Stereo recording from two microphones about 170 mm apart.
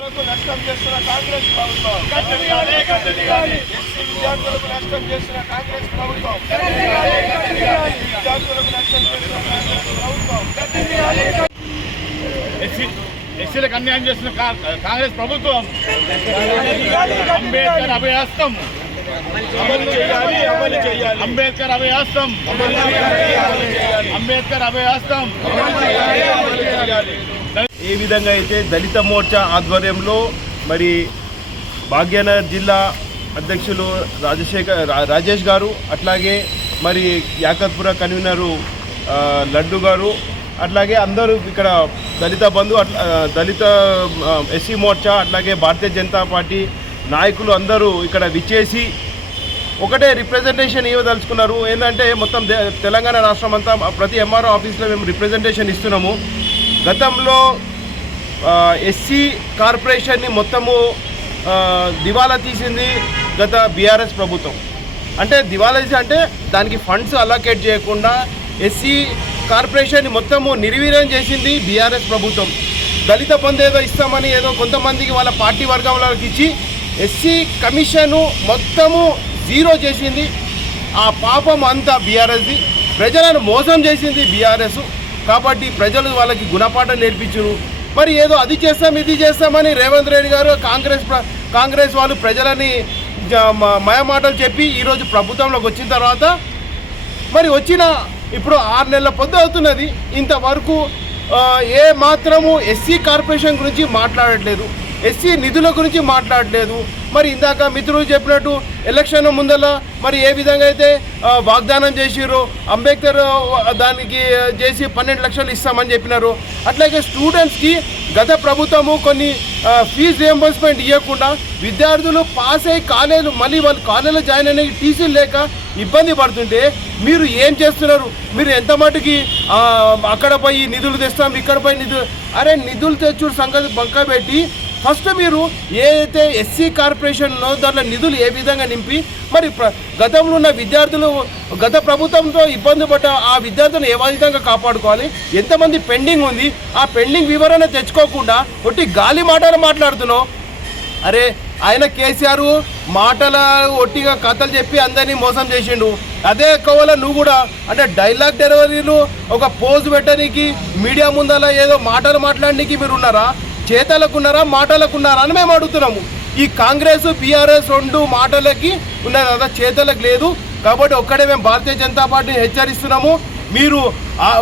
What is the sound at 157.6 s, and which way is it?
Speech, 15° left (ahead or behind).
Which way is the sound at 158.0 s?
35° left (ahead or behind).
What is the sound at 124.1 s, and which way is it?
Speech, 35° left (ahead or behind).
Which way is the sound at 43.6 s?
5° left (ahead or behind).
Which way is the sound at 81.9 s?
5° left (ahead or behind).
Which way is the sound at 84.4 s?
5° left (ahead or behind).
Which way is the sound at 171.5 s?
35° left (ahead or behind).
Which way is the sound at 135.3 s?
5° left (ahead or behind).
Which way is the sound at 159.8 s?
30° left (ahead or behind).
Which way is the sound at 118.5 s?
5° left (ahead or behind).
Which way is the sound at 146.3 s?
35° left (ahead or behind).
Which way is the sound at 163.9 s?
5° left (ahead or behind).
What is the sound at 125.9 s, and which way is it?
Speech, 5° left (ahead or behind).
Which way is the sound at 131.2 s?
35° left (ahead or behind).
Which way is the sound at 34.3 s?
10° left (ahead or behind).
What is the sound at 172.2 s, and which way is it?
Speech, 10° left (ahead or behind).